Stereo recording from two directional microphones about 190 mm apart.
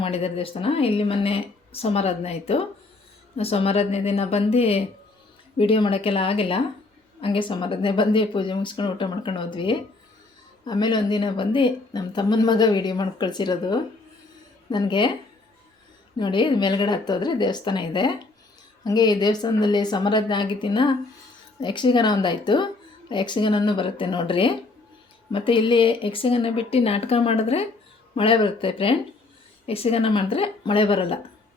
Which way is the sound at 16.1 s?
25° left (ahead or behind).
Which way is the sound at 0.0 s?
30° left (ahead or behind).